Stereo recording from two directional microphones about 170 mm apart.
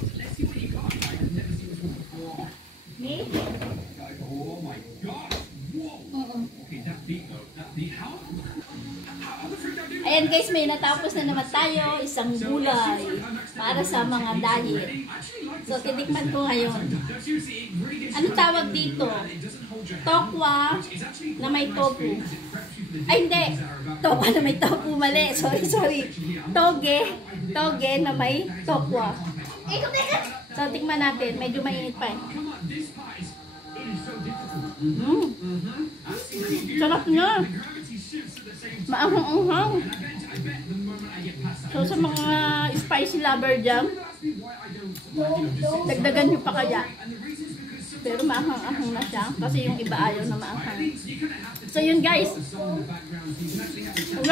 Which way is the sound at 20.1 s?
25° left (ahead or behind).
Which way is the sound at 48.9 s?
10° left (ahead or behind).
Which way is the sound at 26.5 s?
10° left (ahead or behind).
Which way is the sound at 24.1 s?
10° left (ahead or behind).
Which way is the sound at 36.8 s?
10° left (ahead or behind).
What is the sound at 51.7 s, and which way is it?
A woman's voice, 10° left (ahead or behind).